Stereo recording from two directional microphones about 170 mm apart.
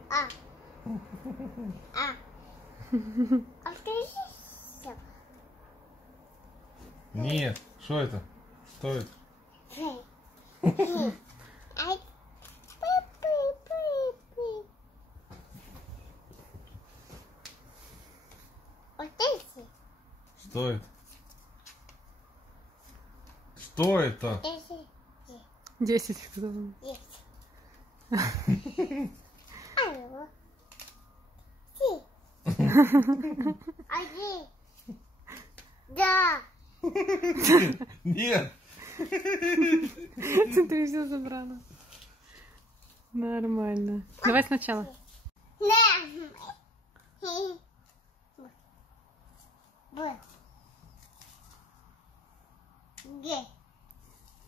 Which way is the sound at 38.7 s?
15° right (ahead or behind).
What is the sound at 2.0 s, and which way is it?
Babbling, 20° left (ahead or behind).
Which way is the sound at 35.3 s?
15° right (ahead or behind).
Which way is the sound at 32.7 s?
15° right (ahead or behind).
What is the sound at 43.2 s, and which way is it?
A woman's voice, 10° right (ahead or behind).